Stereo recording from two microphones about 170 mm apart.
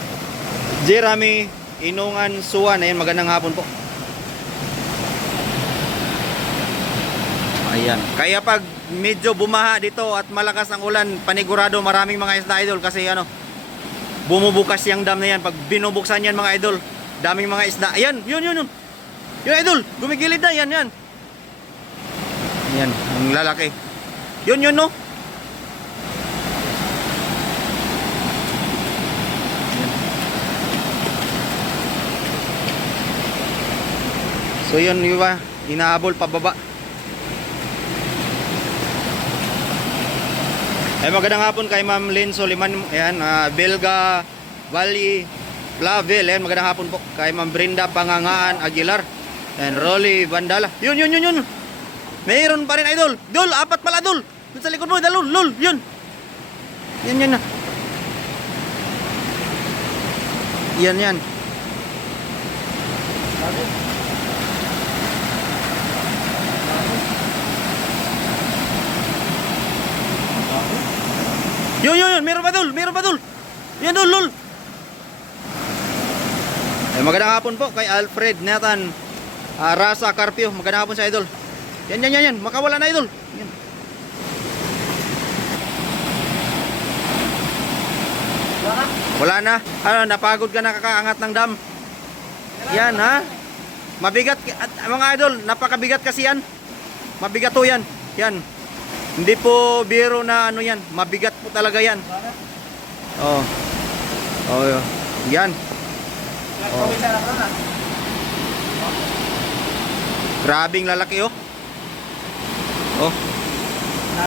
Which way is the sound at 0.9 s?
25° right (ahead or behind).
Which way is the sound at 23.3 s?
15° right (ahead or behind).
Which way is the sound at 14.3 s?
10° right (ahead or behind).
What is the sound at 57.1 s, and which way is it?
Speech, 20° right (ahead or behind).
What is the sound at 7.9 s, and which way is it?
Speech, 10° right (ahead or behind).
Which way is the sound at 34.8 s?
25° right (ahead or behind).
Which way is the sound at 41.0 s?
30° right (ahead or behind).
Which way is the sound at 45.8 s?
30° right (ahead or behind).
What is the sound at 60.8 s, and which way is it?
A man's voice, 20° right (ahead or behind).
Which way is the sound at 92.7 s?
10° right (ahead or behind).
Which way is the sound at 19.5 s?
25° right (ahead or behind).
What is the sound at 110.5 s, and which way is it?
Speech, 20° right (ahead or behind).